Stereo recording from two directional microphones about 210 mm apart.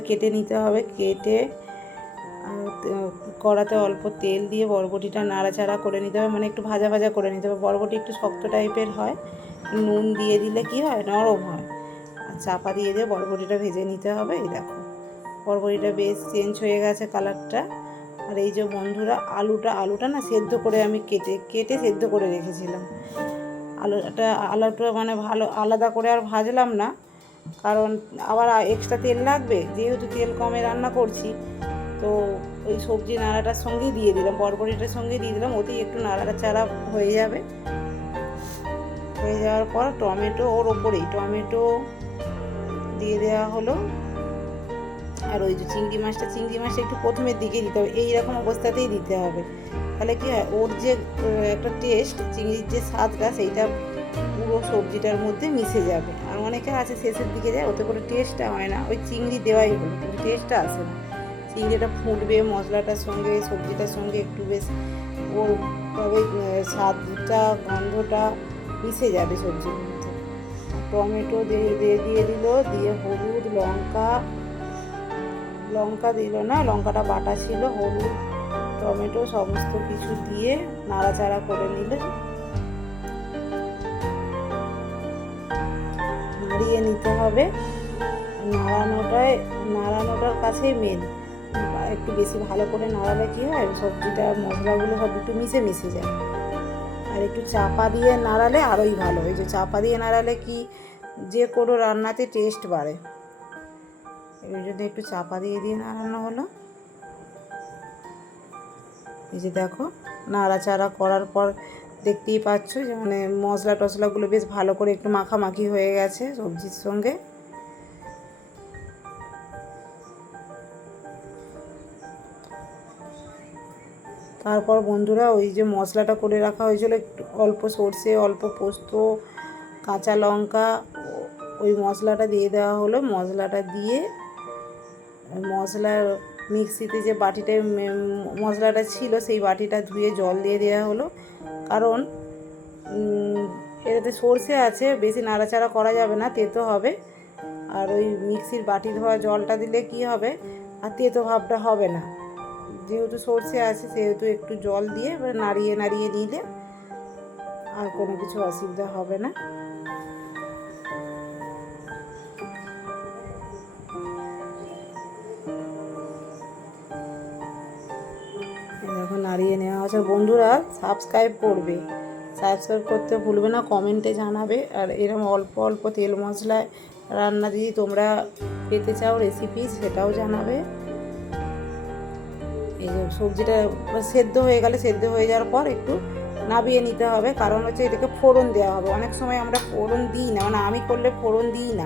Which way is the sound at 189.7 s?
Centre (ahead or behind).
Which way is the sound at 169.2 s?
15° left (ahead or behind).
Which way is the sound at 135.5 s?
15° left (ahead or behind).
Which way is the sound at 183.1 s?
15° left (ahead or behind).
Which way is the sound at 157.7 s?
15° left (ahead or behind).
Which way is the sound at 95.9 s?
Centre (ahead or behind).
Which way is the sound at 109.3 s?
15° left (ahead or behind).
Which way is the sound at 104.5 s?
10° left (ahead or behind).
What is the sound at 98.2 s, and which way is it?
Speech, 15° left (ahead or behind).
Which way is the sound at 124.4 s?
15° left (ahead or behind).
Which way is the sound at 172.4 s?
15° left (ahead or behind).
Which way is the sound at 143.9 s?
10° left (ahead or behind).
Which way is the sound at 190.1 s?
10° left (ahead or behind).